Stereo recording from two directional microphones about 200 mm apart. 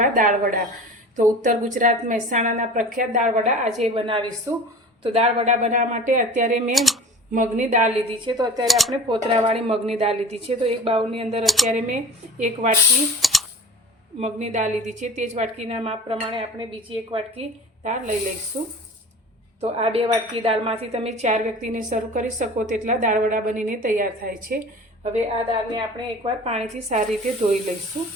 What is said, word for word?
દાળ વડા। તો ઉત્તર ગુજરાત મહેસાણાના પ્રખ્યાત દાળ વડા આજે બનાવીશું। તો દાળ વડા બનાવવા માટે અત્યારે મેં મગની દાળ લીધી છે। તો અત્યારે આપણે ફોતરાવાળી મગની દાળ લીધી છે। તો એક બાઉલની અંદર અત્યારે મેં એક વાટકી મગની દાળ લીધી છે। તે જ વાટકીના માપ પ્રમાણે આપણે બીજી એક વાટકી દાળ લઈ લઈશું। તો આ બે વાટકી દાળમાંથી તમે ચાર વ્યક્તિને સર્વ કરી શકો તેટલા દાળ વડા બનીને તૈયાર થાય છે। હવે આ દાળને આપણે એકવાર પાણીથી સારી રીતે ધોઈ લઈશું।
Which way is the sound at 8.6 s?
Centre (ahead or behind).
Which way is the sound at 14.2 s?
35° right (ahead or behind).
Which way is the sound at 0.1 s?
45° right (ahead or behind).